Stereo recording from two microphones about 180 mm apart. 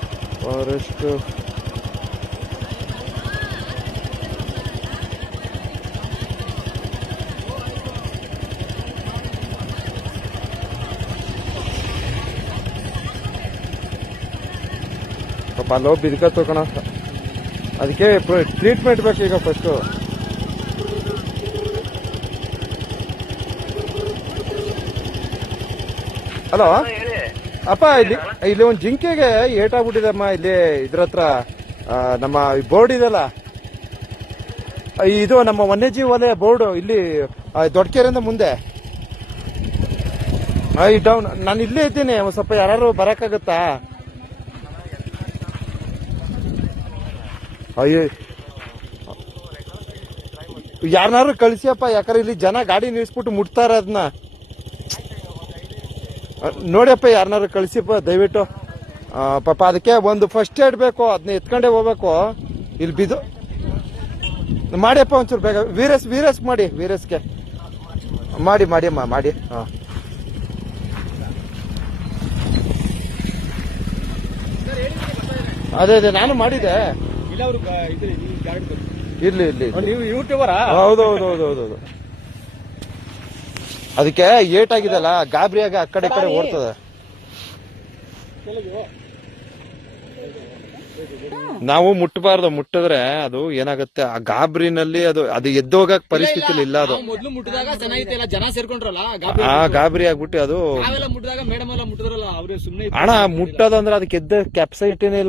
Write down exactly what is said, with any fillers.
Forest ಪಾಪ low ಬಿದ್ಕತ್ತು ಕಣ. ಅದಕ್ಕೆ ಟ್ರೀಟ್ಮೆಂಟ್ ಬೇಕು ಈಗ ಫಸ್ಟು. ಹಲೋ ಅಪ್ಪ, ಇಲ್ಲಿ ಇಲ್ಲಿ ಒಂದು ಜಿಂಕೆಗೆ ಏಟಾಗ್ಬಿಟ್ಟಿದೆಮ್ಮ. ಇಲ್ಲಿ ಇದ್ರ ಹತ್ರ ನಮ್ಮ ಬೋರ್ಡ್ ಇದೆಲ್ಲ, ಇದು ನಮ್ಮ ವನ್ಯಜೀವಿ ವಲಯ ಬೋರ್ಡು, ಇಲ್ಲಿ ದೊಡ್ಡಕೆರೆಯಿಂದ ಮುಂದೆ ಈ ಡೌನ್. ನಾನು ಇಲ್ಲೇ ಇದ್ದೀನಿ, ಒಂದು ಸ್ವಲ್ಪ ಯಾರು ಬರಕ್ಕಾಗತ್ತಾ? ಅಯ್ಯೋ ಯಾರನ್ನಾರು ಕಳಿಸಿಯಪ್ಪ, ಯಾಕಂದ್ರೆ ಇಲ್ಲಿ ಜನ ಗಾಡಿ ನಿಲ್ಸ್ಬಿಟ್ಟು ಮುಟ್ತಾರೆ ಅದನ್ನ. ನೋಡಿಯಪ್ಪ ಯಾರನ್ನಾರು ಕಳಿಸಿಪ್ಪ ದಯವಿಟ್ಟು ಪಾಪ. ಅದಕ್ಕೆ ಒಂದು ಫಸ್ಟ್ ಏಡ್ ಬೇಕು, ಅದನ್ನ ಎತ್ಕೊಂಡೇ ಹೋಗ್ಬೇಕು. ಇಲ್ಲಿ ಬಿದ್ದು ಮಾಡಿಯಪ್ಪ ಒಂಚೂರು ಬೇಗ. ವೀರಸ್ ವೀರಸ್ ಮಾಡಿ, ವೀರಸ್ಗೆ ಮಾಡಿ ಮಾಡಿ ಅಮ್ಮ ಮಾಡಿ. ಹಾಂ ಅದೇ ಅದೇ ನಾನು ಮಾಡಿದ್ದೆ. ಇರ್ಲಿ ಇರ್ಲಿ, ನೀವು ಯೂಟ್ಯೂಬರಾ? ಹೌದು ಹೌದು ಹೌದು ಹೌದು ಹೌದು. ಅದಕ್ಕೆ ಏಟಾಗಿದೆಲ್ಲ, ಗಾಬರಿಯಾಗ ಆ ಕಡೆ ಕಡೆ ಓಡ್ತದೆ. ನಾವು ಮುಟ್ಟಬಾರ್ದು, ಮುಟ್ಟಿದ್ರೆ ಅದು ಏನಾಗುತ್ತೆ, ಆ ಗಾಬರಿನಲ್ಲಿ ಅದು ಅದು ಎದ್ದೋಗಕ್ ಪರಿಸ್ಥಿತಿ ಇಲ್ಲ. ಅದು ಮೊದಲು ಮುಟ್ಟಿದಾಗ ಚೆನ್ನಾಗಿತ್ತು, ಜನ ಸೇರ್ಕೊಂಡ್ರಲ್ಲ, ಆ ಗಾಬರಿ ಆಗ್ಬಿಟ್ಟು ಅದು. ಅಣ್ಣ ಮುಟ್ಟೋದಂದ್ರೆ ಅದಕ್ಕೆ ಎದ್ದ ಕ್ಯಾಪ್ಸೈಟಿನೇ ಇಲ್ಲ.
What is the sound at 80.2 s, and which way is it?
A man's voice, 5° left (ahead or behind).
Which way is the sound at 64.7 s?
Centre (ahead or behind).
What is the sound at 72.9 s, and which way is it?
Vehicle, 50° right (ahead or behind).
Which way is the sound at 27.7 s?
Centre (ahead or behind).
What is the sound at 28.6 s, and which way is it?
Speech, 15° left (ahead or behind).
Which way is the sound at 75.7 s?
25° left (ahead or behind).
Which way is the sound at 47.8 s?
15° left (ahead or behind).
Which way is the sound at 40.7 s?
Centre (ahead or behind).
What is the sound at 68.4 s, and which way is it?
Speech, centre (ahead or behind).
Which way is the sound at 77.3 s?
50° right (ahead or behind).